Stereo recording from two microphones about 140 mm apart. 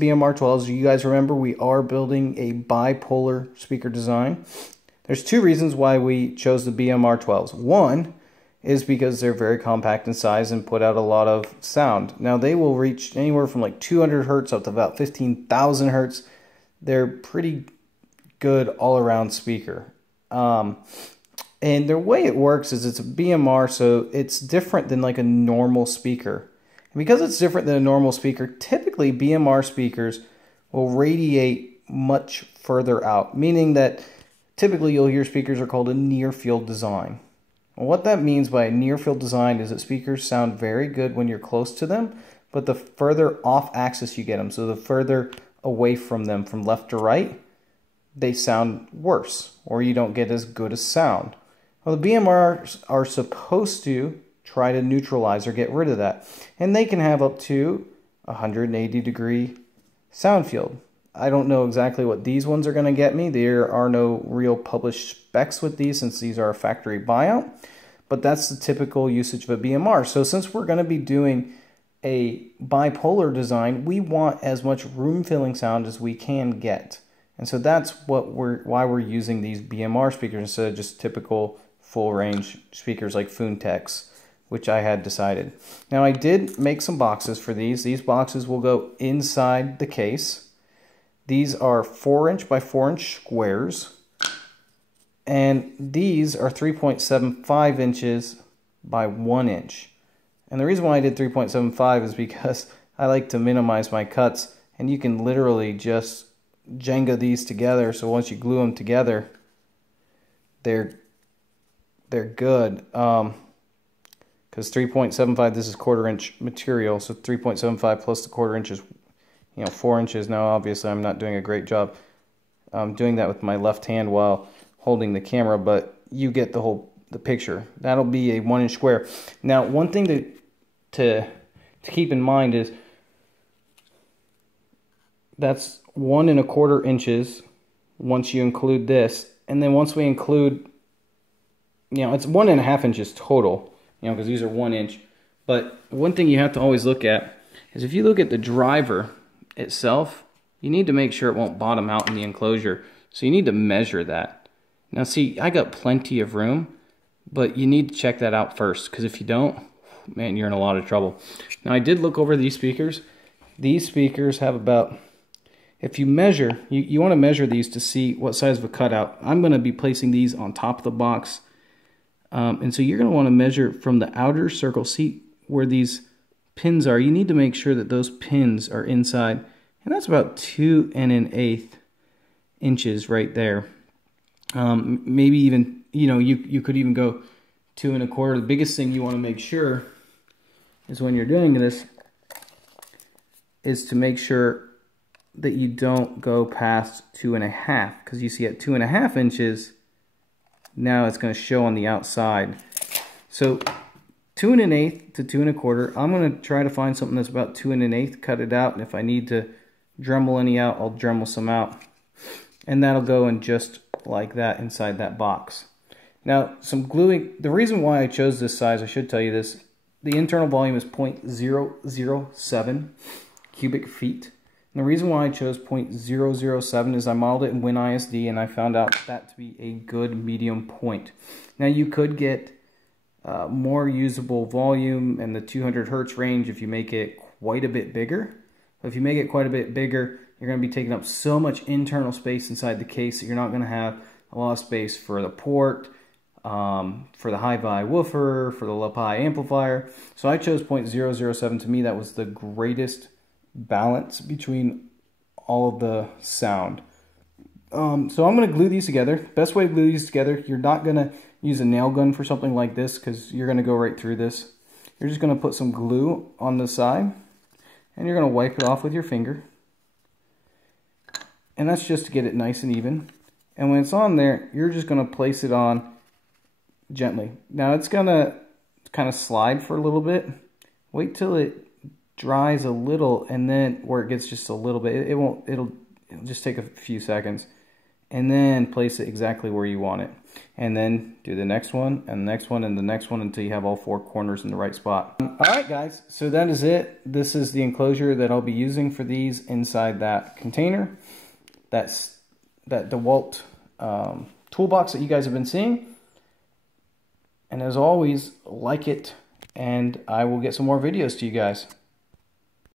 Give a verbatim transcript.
B M R twelve, as you guys remember, we are building a bipolar speaker design. There's two reasons why we chose the B M R twelves. One is because they're very compact in size and put out a lot of sound. Now they will reach anywhere from like two hundred hertz up to about fifteen thousand hertz. They're pretty good all-around speaker. Um, and the way it works is it's a B M R, so it's different than like a normal speaker. And because it's different than a normal speaker, typically B M R speakers will radiate much further out, meaning that typically you'll hear speakers are called a near-field design. And what that means by a near-field design is that speakers sound very good when you're close to them, but the further off-axis you get them, so the further away from them, from left to right, they sound worse, or you don't get as good a sound. Well, the B M Rs are supposed to try to neutralize or get rid of that, and they can have up to one hundred eighty degree sound field. I don't know exactly what these ones are going to get me. There are no real published specs with these since these are a factory buyout, but that's the typical usage of a B M R. So since we're going to be doing a bipolar design, we want as much room-filling sound as we can get. And so that's what we're why we're using these B M R speakers instead of just typical full-range speakers like Foontex, which I had decided. Now I did make some boxes for these. These boxes will go inside the case. These are four inch by four inch squares, and these are three point seven five inches by one inch. And the reason why I did three point seven five is because I like to minimize my cuts, and you can literally just Jenga these together, so once you glue them together, they're they're good. Um, because three point seven five, this is quarter inch material, so three point seven five plus the quarter inch is, you know, four inches. Now obviously I'm not doing a great job um, doing that with my left hand while holding the camera, but you get the whole the picture. That'll be a one inch square. Now one thing to to to keep in mind is that's one and a quarter inches once you include this, and then once we include, you know, it's one and a half inches total, you know, because these are one inch. But one thing you have to always look at is if you look at the driver itself, you need to make sure it won't bottom out in the enclosure. So you need to measure that. Now see, I got plenty of room, but you need to check that out first, because if you don't, man, you're in a lot of trouble. Now I did look over these speakers. These speakers have about, if you measure, you, you want to measure these to see what size of a cutout. I'm going to be placing these on top of the box Um, and so you're going to want to measure from the outer circle. See where these pins are. You need to make sure that those pins are inside. And that's about two and an eighth inches right there. Um, maybe even, you know, you, you could even go two and a quarter. The biggest thing you want to make sure is when you're doing this is to make sure that you don't go past two and a half, because you see at two and a half inches, now it's going to show on the outside. So two and an eighth to two and a quarter. I'm going to try to find something that's about two and an eighth, cut it out, and if I need to Dremel any out, I'll Dremel some out. And that'll go in just like that inside that box. Now, some gluing, the reason why I chose this size, I should tell you this, the internal volume is zero point zero zero seven cubic feet. And the reason why I chose zero point zero zero seven is I modeled it in Win I S D and I found out that to be a good medium point. Now you could get uh, more usable volume in the two hundred hertz range if you make it quite a bit bigger. But if you make it quite a bit bigger, you're going to be taking up so much internal space inside the case that you're not going to have a lot of space for the port, um, for the Hi-Fi woofer, for the low pi amplifier. So I chose zero point zero zero seven. To me, that was the greatest balance between all of the sound. Um, so I'm going to glue these together. Best way to glue these together, you're not going to use a nail gun for something like this because you're going to go right through this. You're just going to put some glue on the side and you're going to wipe it off with your finger. And that's just to get it nice and even. And when it's on there, you're just going to place it on gently. Now it's going to kind of slide for a little bit. Wait till it dries a little, and then where it gets just a little bit, it, it won't, it'll, it'll just take a few seconds, and then place it exactly where you want it. And then do the next one, and the next one, and the next one until you have all four corners in the right spot. Alright guys, so that is it. This is the enclosure that I'll be using for these inside that container. That's that DeWalt um, toolbox that you guys have been seeing. And as always, like it, and I will get some more videos to you guys.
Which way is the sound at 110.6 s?
Centre (ahead or behind).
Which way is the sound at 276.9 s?
15° left (ahead or behind).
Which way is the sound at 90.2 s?
Centre (ahead or behind).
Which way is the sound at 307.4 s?
10° left (ahead or behind).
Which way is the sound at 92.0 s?
Centre (ahead or behind).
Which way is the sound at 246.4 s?
10° left (ahead or behind).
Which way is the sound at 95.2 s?
Centre (ahead or behind).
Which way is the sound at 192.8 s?
30° left (ahead or behind).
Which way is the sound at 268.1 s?
10° left (ahead or behind).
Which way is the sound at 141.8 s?
5° right (ahead or behind).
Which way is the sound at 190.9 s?
25° left (ahead or behind).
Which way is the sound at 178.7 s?
5° right (ahead or behind).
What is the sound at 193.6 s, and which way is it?
Speech, 20° left (ahead or behind).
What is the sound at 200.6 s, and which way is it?
Speech, 15° left (ahead or behind).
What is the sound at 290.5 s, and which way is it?
Speech, 10° left (ahead or behind).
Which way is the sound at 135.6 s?
10° right (ahead or behind).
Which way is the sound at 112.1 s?
Centre (ahead or behind).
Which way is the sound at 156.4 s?
Centre (ahead or behind).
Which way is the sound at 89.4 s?
Centre (ahead or behind).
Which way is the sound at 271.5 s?
15° left (ahead or behind).